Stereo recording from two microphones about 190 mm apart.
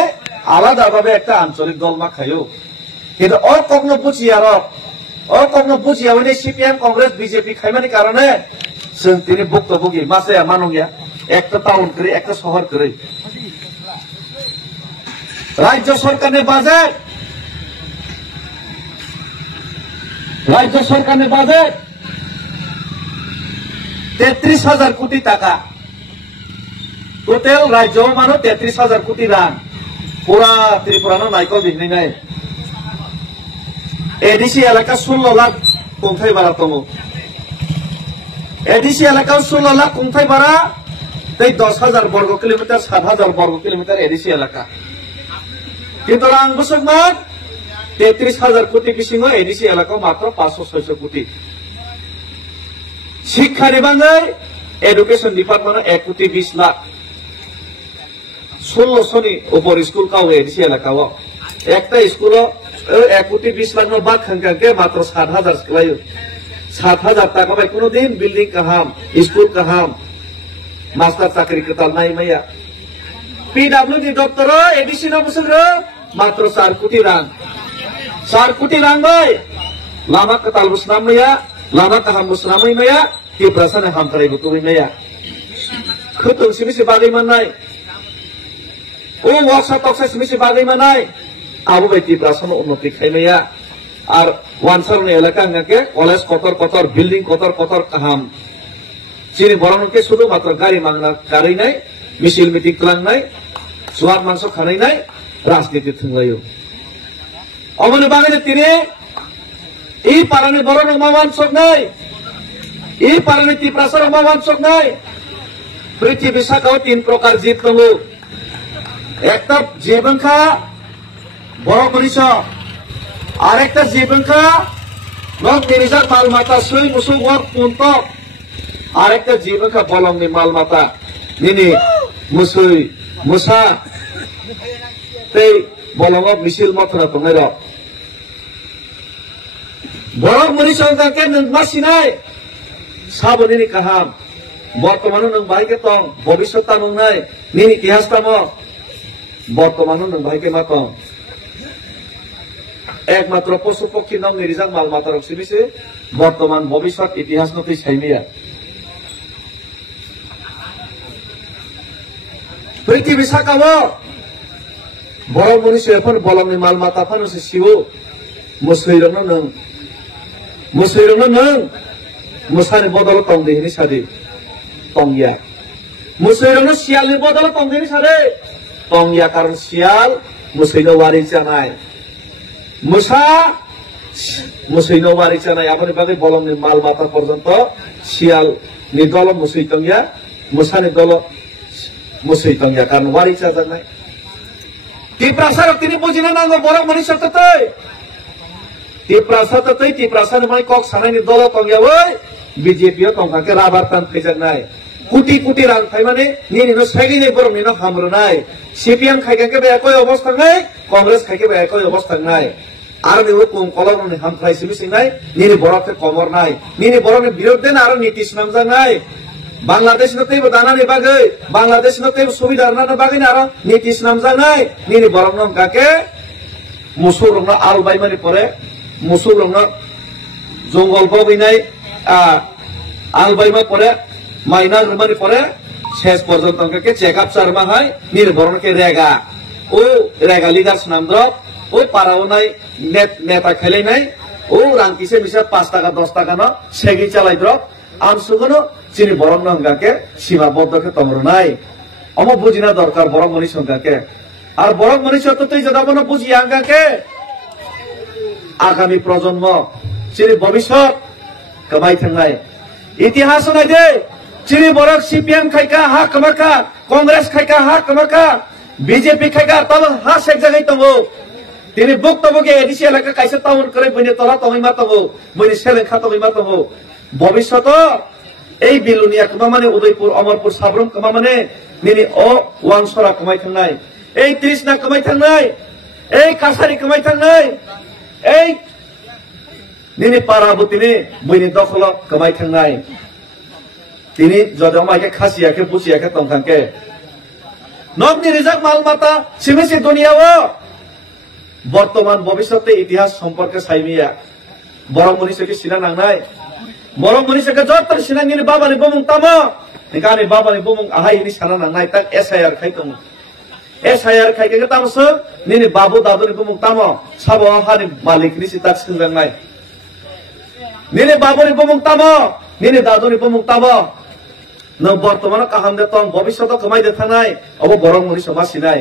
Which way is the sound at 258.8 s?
50° right (ahead or behind).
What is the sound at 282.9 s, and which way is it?
A man's voice, centre (ahead or behind).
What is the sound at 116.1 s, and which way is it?
A man's voice, 65° right (ahead or behind).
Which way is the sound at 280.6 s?
45° right (ahead or behind).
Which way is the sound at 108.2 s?
65° right (ahead or behind).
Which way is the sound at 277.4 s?
Centre (ahead or behind).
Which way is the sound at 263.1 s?
Centre (ahead or behind).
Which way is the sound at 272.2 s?
Centre (ahead or behind).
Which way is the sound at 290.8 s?
45° right (ahead or behind).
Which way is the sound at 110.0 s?
65° right (ahead or behind).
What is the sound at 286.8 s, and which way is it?
A man's voice, centre (ahead or behind).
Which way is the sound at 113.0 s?
60° right (ahead or behind).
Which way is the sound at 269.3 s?
Centre (ahead or behind).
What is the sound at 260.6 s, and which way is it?
A man's voice, centre (ahead or behind).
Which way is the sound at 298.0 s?
Centre (ahead or behind).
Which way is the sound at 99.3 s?
60° right (ahead or behind).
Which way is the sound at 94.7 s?
65° right (ahead or behind).